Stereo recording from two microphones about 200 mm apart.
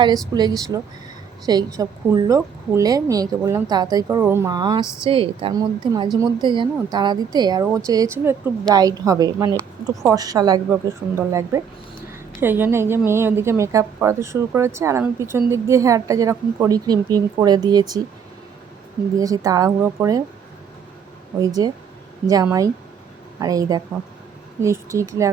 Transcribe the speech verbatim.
আর স্কুলে গেছিলো, সেই সব খুললো। খুলে মেয়েকে বললাম তাড়াতাড়ি করো, ওর মা আসছে। তার মধ্যে মাঝে মধ্যে যেন তাড়া দিতে, আর ও চেয়েছিলো একটু ব্রাইট হবে, মানে একটু ফর্সা লাগবে, ওকে সুন্দর লাগবে। সেই জন্য এই যে মেয়ে ওদিকে মেকআপ করাতে শুরু করেছে, আর আমি পিছন দিক দিয়ে হেয়ারটা যেরকম করি ক্রিম্পিং করে দিয়েছি দিয়েছি তাড়াহুড়ো করে। ওই যে জামাই, আর এই দেখো লিপস্টিক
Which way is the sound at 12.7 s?
10° right (ahead or behind).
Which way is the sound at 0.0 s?
20° right (ahead or behind).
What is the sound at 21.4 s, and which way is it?
A woman's voice, 20° right (ahead or behind).